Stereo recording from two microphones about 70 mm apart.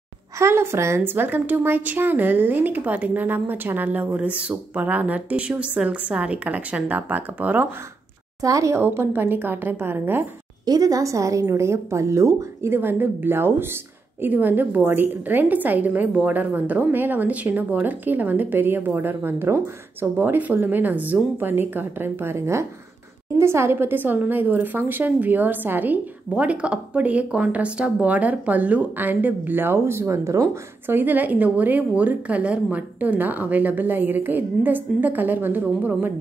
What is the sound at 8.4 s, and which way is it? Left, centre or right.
A woman's voice, right.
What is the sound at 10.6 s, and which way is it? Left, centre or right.
A woman's voice, right.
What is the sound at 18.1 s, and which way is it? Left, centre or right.
A woman's voice, right.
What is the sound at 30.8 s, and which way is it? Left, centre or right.
A woman's voice, right.